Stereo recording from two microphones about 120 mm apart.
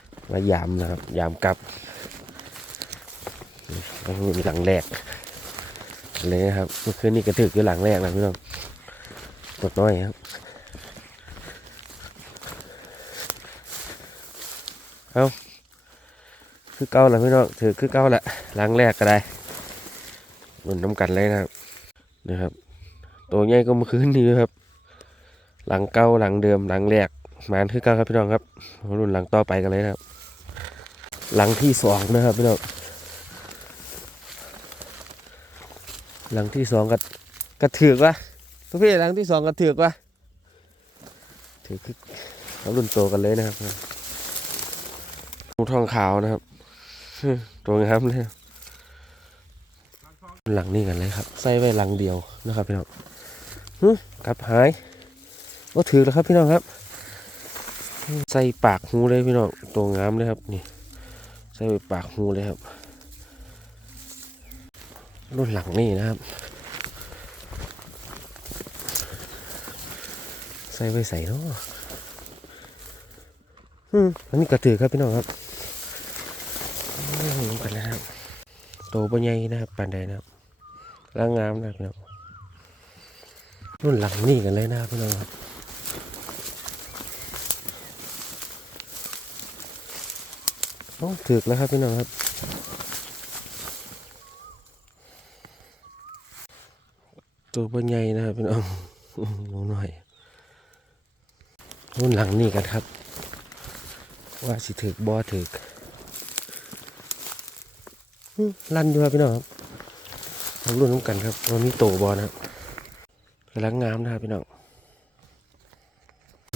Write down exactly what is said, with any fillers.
มายามนะครับยามกลับแล้วมีหลังแรกเลยนะครับเมื่อคืนนี้กระถึกอยู่หลังแรกนะพี่น้องตดน้อยครับเอาคือเก่าแหละพี่น้องถือคือเก่าแหละหลังแรกก็ได้เหมือนน้ำกันเลยนะครับนะครับตัวใหญ่ก็เมื่อคืนนี้ครับหลังเก่าหลังเดิมหลังแรกมาคือเก่าครับพี่น้องครับรุ่นหลังต่อไปกันเลยนะครับหลังที่สองนะครับพี่น้องหลังที่สองก็กระถือกวะทุกพี่หลังที่สองกระถือกวะถือคือเขารุ่นโตกันเลยนะครับทองขาวนะครับตัวงามเลยหลังนี้กันเลยครับใส่ไว้หลังเดียวนะครับพี่น้องกลับหายก็ถือแล้วครับพี่น้องครับใส่ปากหูเลยพี่น้องตัวงามเลยครับนี่ใส่ปากหูเลยครับรุ่นหลังนี่นะครับใส่ไว้ใส่เนาะอืมอันนี้กระถือครับพี่น้องครับลงกันแล้วครับโตปนใหญ่นะครับปานใดนะครับร่างงามนะพี่น้องรุ่นหลังนี่กันเลยนะครับพี่น้องครับโอ้ถือแล้วครับพี่น้องครับตัวปนใหญ่นะครับพี่น้องลงหน่อยรุ่นหลังนี่กันครับว่าสิถือบอถือลั่นอยู่ครับพี่น้องครับเราลุ้นน้ำกันครับว่ามีโตบอนะครับกำลังงามนะครับพี่น้อง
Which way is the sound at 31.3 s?
15° left (ahead or behind).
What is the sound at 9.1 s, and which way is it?
Walk, 5° left (ahead or behind).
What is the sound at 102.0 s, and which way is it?
Speech, 5° right (ahead or behind).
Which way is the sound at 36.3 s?
15° left (ahead or behind).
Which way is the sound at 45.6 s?
Centre (ahead or behind).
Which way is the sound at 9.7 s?
25° left (ahead or behind).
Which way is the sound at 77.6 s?
Centre (ahead or behind).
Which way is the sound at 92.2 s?
10° left (ahead or behind).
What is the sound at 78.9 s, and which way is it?
Speech, centre (ahead or behind).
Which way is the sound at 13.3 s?
15° right (ahead or behind).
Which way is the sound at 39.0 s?
35° right (ahead or behind).